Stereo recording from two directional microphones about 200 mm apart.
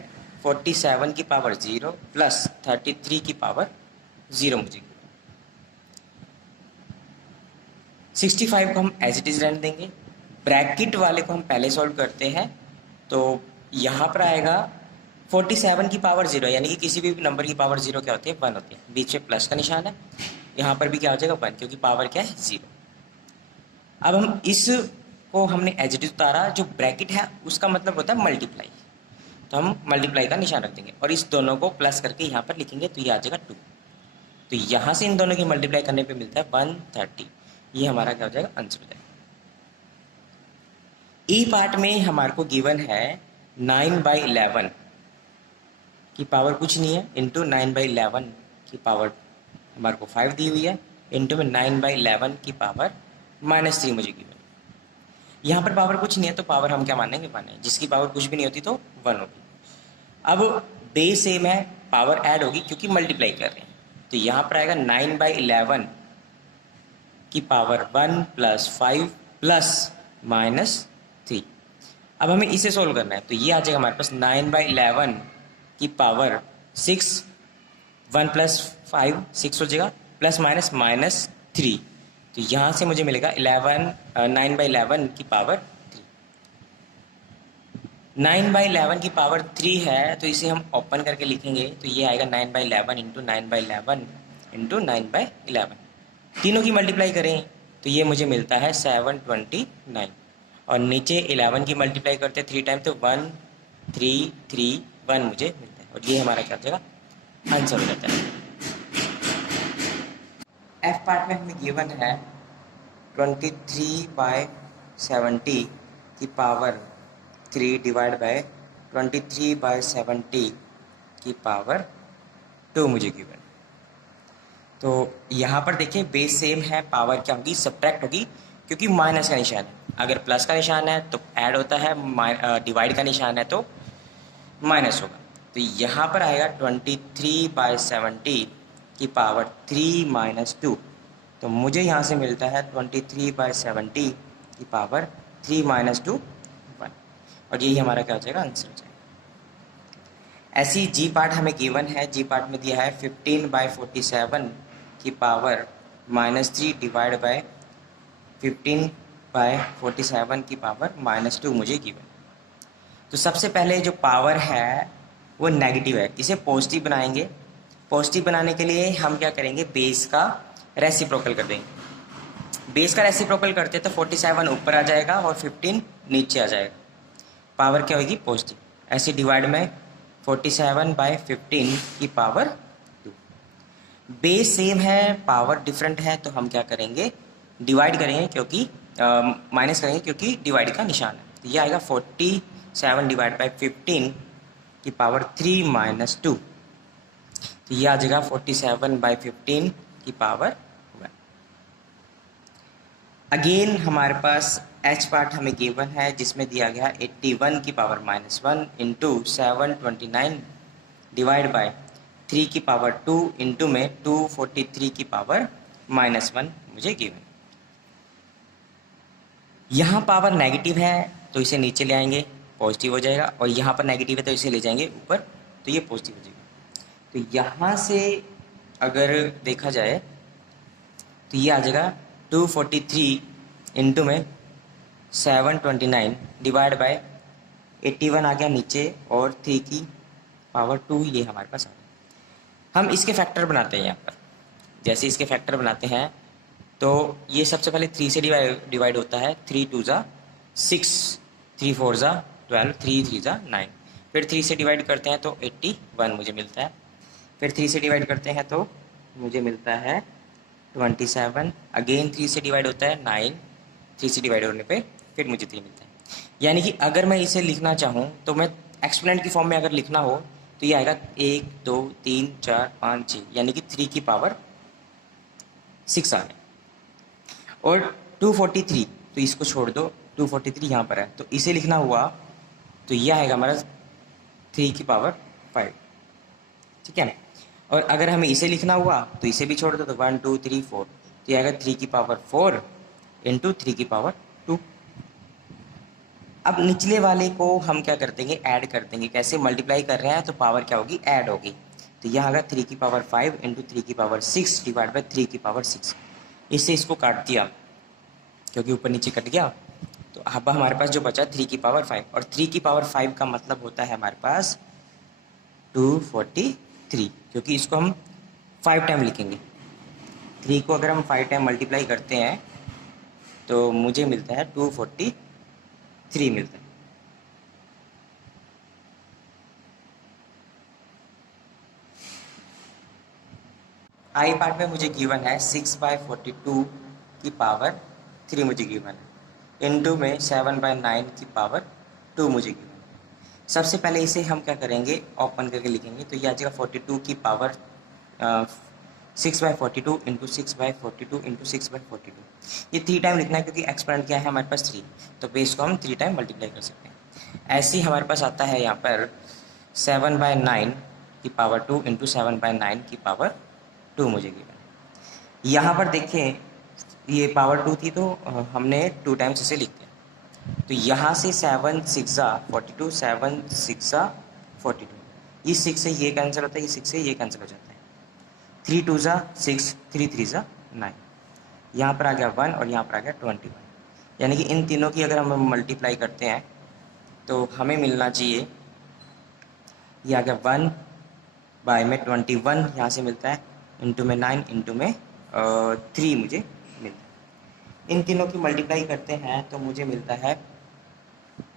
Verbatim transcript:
Forty seven की power zero plus thirty three की power zero मुझे सिक्सटी फाइव को हम एज इट इज़ रहने देंगे। ब्रैकेट वाले को हम पहले सॉल्व करते हैं, तो यहाँ पर आएगा फोर्टी सेवन की पावर ज़ीरो, यानी कि किसी भी नंबर की पावर ज़ीरो क्या होती है, वन होती है। बीच में प्लस का निशान है, यहाँ पर भी क्या हो जाएगा वन, क्योंकि पावर क्या है ज़ीरो। अब हम इस को हमने एज इट इज़ उतारा, जो ब्रैकेट है उसका मतलब होता है मल्टीप्लाई, तो हम मल्टीप्लाई का निशान रख देंगे और इस दोनों को प्लस करके यहाँ पर लिखेंगे, तो ये आ जाएगा टू। तो यहाँ से इन दोनों की मल्टीप्लाई करने पे मिलता है वन थर्टी, ये हमारा क्या हो जाएगा आंसर हो जाएगा। ई पार्ट में हमारे को गिवन है नाइन बाई इलेवन की पावर कुछ नहीं है, इंटू नाइन बाई इलेवन की पावर हमारे को फाइव दी हुई है, इंटू में नाइन बाई इलेवन की पावर माइनस थ्री मुझे गिवन। यहाँ पर पावर कुछ नहीं है तो पावर हम क्या मानेंगे वन है, जिसकी पावर कुछ भी नहीं होती तो वन होगी। अब बेस सेम है, पावर ऐड होगी क्योंकि मल्टीप्लाई कर रहे हैं, तो यहाँ पर आएगा नाइन बाई इलेवन की power one plus five plus minus three. अब हमें इसे सोल्व करना है, तो ये आ जाएगा हमारे पास नाइन बाई इलेवन की power six, one plus five six हो जाएगा, प्लस माइनस माइनस थ्री, तो यहाँ से मुझे मिलेगा इलेवन नाइन बाई इलेवन की power three. Nine by eleven की पावर थ्री है तो इसे हम ओपन करके लिखेंगे, तो ये आएगा nine by eleven into nine by eleven into nine by eleven. तीनों की मल्टीप्लाई करें तो ये मुझे मिलता है सेवन ट्वेंटी नाइन, और नीचे इलेवन की मल्टीप्लाई करते हैं थ्री टाइम तो वन थ्री थ्री वन मुझे मिलता है, और ये हमारा क्या हो जाएगा आंसर हो जाता है। एफ पार्ट में हमें गिवन है ट्वेंटी थ्री बाई सेवेंटी की power three divide by twenty three by seventy की पावर टू मुझे गिवन। तो यहाँ पर देखिए बेस सेम है, पावर क्या होगी सब्ट्रैक्ट होगी क्योंकि माइनस का निशान है, अगर प्लस का निशान है तो ऐड होता है, डिवाइड का निशान है तो माइनस होगा। तो यहाँ पर आएगा ट्वेंटी थ्री बाई सेवेंटी की पावर थ्री माइनस टू, तो मुझे यहाँ से मिलता है ट्वेंटी थ्री बाई सेवेंटी की power three minus two one, और यही हमारा क्या हो जाएगा आंसर हो जाएगा। ऐसी जी पार्ट हमें गिवन है, जी पार्ट में दिया है फिफ्टीन बाई फोर्टी सेवन की power minus three divide by fifteen by forty seven की पावर माइनस टू मुझे गिवन। तो सबसे पहले जो पावर है वो नेगेटिव है, इसे पॉजिटिव बनाएंगे। पॉजिटिव बनाने के लिए हम क्या करेंगे, बेस का रेसिप्रोकल कर देंगे। बेस का रेसिप्रोकल करते तो फोर्टी सेवन ऊपर आ जाएगा और फिफ्टीन नीचे आ जाएगा, पावर क्या होगी पॉजिटिव। ऐसे डिवाइड में फोर्टी सेवन बाई फिफ्टीन की पावर टू। बेस सेम है, पावर डिफरेंट है, तो हम क्या करेंगे डिवाइड करेंगे, क्योंकि माइनस uh, करेंगे क्योंकि डिवाइड का निशान है। तो ये आएगा forty seven divide by fifteen की पावर थ्री माइनस टू, तो ये आ जाएगा फोर्टी सेवन बाई फिफ्टीन की पावर वन। अगेन हमारे पास एच पार्ट हमें गिवन है जिसमें दिया गया एट्टी वन की power minus one into seven twenty nine divide by three की पावर टू इंटू में टू फोर्टी थ्री की पावर माइनस वन मुझे गिवन। यहाँ पावर नेगेटिव है तो इसे नीचे ले आएंगे, पॉजिटिव हो जाएगा, और यहाँ पर नेगेटिव है तो इसे ले जाएंगे ऊपर, तो ये पॉजिटिव हो जाएगा। तो यहाँ से अगर देखा जाए तो ये आ जाएगा टू फोर्टी थ्री इंटू में seven twenty nine divide by eighty one आ गया नीचे, और थ्री की पावर टू ये हमारे पास आ गया। हम इसके फैक्टर बनाते हैं यहाँ पर। जैसे इसके फैक्टर बनाते हैं तो ये सबसे पहले थ्री से डिवाइड डिवाइड होता है, थ्री टू ज़ा सिक्स, थ्री फोर ज़ा ट्वेल्व, थ्री थ्री ज़ा नाइन। फिर थ्री से डिवाइड करते हैं तो एट्टी वन मुझे मिलता है। फिर थ्री से डिवाइड करते हैं तो मुझे मिलता है ट्वेंटी सेवन। अगेन थ्री से डिवाइड होता है नाइन, थ्री से डिवाइड होने पे फिर मुझे थ्री मिलता है। यानी कि अगर मैं इसे लिखना चाहूँ तो मैं एक्सपोनेंट की फॉर्म में अगर लिखना हो तो ये आएगा एक दो तीन चार पाँच छः, यानी कि थ्री की पावर सिक्स आ गया। और टू फोर्टी थ्री तो इसको छोड़ दो, टू फोर्टी थ्री यहाँ पर है तो इसे लिखना हुआ तो ये आएगा हमारा थ्री की पावर फाइव, ठीक है। और अगर हमें इसे लिखना हुआ तो इसे भी छोड़ दो, तो वन टू थ्री फोर तो ये आएगा थ्री की पावर फोर इंटू थ्री की पावर टू। अब निचले वाले को हम क्या कर देंगे, ऐड कर देंगे। कैसे, मल्टीप्लाई कर रहे हैं तो पावर क्या होगी, ऐड होगी। तो यह आएगा थ्री की पावर फाइव इंटू थ्री की power six divide by three की पावर सिक्स। इससे इसको काट दिया क्योंकि ऊपर नीचे कट गया, तो अब हमारे पास जो बचा थ्री की पावर फाइव, और थ्री की पावर फाइव का मतलब होता है हमारे पास टू फोर्टी थ्री, क्योंकि इसको हम फाइव टाइम लिखेंगे। थ्री को अगर हम फाइव टाइम मल्टीप्लाई करते हैं तो मुझे मिलता है टू फोर्टी थ्री मिलता है। आई पार्ट में मुझे गिवन है सिक्स बाई फोर्टी टू की पावर थ्री मुझे गिवन है, इनटू में सेवन बाई नाइन की पावर टू मुझे गिवन है। सबसे पहले इसे हम क्या करेंगे, ओपन करके लिखेंगे। तो ये आ जाएगा फोर्टी टू की power six by forty two into six by forty two into six by forty two. ये थ्री टाइम लिखना है क्योंकि एक्सपोनेंट क्या है हमारे पास थ्री, तो बेस को हम थ्री टाइम मल्टीप्लाई कर सकते हैं। ऐसे ही हमारे पास आता है यहाँ पर सेवन बाई नाइन की power two into seven by nine की पावर टू मुझे गिवन। यहाँ पर देखें ये पावर टू थी तो हमने टू टाइम्स इसे लिख दिया। तो यहाँ से seven सिक्सा forty two, seven सिक्सा forty two, ये सिक्स से ये कैंसिल होता है, ये सिक्स से ये कैंसिल हो जाता है। थ्री टू ज़ा सिक्स, थ्री थ्री ज़ा नाइन, यहाँ पर आ गया वन और यहाँ पर आ गया ट्वेंटी वन। यानी कि इन तीनों की अगर हम मल्टीप्लाई करते हैं तो हमें मिलना चाहिए, ये आ गया वन बाय में ट्वेंटी वन यहाँ से मिलता है, इंटू में नाइन इंटू में थ्री मुझे मिलता है। इन तीनों की मल्टीप्लाई करते हैं तो मुझे मिलता है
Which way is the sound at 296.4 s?
45° right (ahead or behind).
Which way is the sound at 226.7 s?
45° right (ahead or behind).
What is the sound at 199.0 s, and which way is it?
Speech, 40° right (ahead or behind).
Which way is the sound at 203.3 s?
45° right (ahead or behind).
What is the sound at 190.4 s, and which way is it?
Speech, 45° right (ahead or behind).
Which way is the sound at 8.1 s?
40° right (ahead or behind).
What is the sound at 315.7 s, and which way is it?
Speech, 40° right (ahead or behind).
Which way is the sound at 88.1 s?
40° right (ahead or behind).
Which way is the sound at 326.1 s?
40° right (ahead or behind).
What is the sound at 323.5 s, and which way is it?
Speech, 45° right (ahead or behind).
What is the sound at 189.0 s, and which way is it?
Speech, 15° right (ahead or behind).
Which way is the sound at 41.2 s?
40° right (ahead or behind).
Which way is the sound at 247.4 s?
40° right (ahead or behind).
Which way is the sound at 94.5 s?
45° right (ahead or behind).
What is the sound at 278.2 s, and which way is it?
Speech, 40° right (ahead or behind).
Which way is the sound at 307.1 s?
40° right (ahead or behind).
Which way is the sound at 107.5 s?
40° right (ahead or behind).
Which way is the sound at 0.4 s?
45° right (ahead or behind).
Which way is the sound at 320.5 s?
45° right (ahead or behind).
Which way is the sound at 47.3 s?
40° right (ahead or behind).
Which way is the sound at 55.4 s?
40° right (ahead or behind).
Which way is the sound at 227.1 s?
50° right (ahead or behind).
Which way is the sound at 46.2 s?
45° right (ahead or behind).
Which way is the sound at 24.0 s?
45° right (ahead or behind).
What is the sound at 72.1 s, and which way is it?
A man's voice, 40° right (ahead or behind).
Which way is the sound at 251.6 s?
45° right (ahead or behind).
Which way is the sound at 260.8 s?
45° right (ahead or behind).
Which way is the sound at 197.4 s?
40° right (ahead or behind).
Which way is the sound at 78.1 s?
40° right (ahead or behind).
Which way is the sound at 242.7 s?
45° right (ahead or behind).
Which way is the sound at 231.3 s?
45° right (ahead or behind).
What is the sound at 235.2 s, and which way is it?
A man's voice, 45° right (ahead or behind).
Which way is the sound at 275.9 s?
40° right (ahead or behind).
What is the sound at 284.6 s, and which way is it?
Speech, 45° right (ahead or behind).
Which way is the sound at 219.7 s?
45° right (ahead or behind).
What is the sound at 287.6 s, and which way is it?
Speech, 45° right (ahead or behind).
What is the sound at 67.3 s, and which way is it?
Speech, 40° right (ahead or behind).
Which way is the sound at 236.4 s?
45° right (ahead or behind).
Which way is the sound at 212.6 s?
45° right (ahead or behind).